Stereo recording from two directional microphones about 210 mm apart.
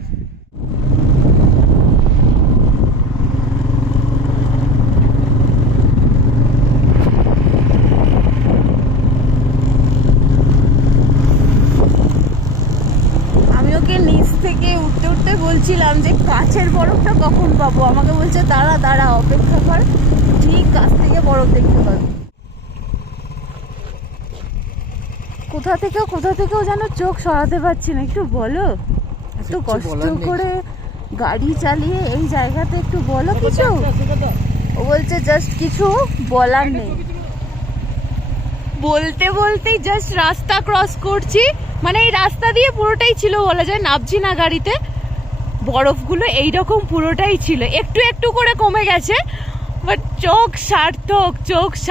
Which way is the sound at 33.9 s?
35° right (ahead or behind).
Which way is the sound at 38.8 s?
Centre (ahead or behind).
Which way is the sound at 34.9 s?
15° left (ahead or behind).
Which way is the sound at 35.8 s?
Centre (ahead or behind).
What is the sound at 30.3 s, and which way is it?
Speech, 15° left (ahead or behind).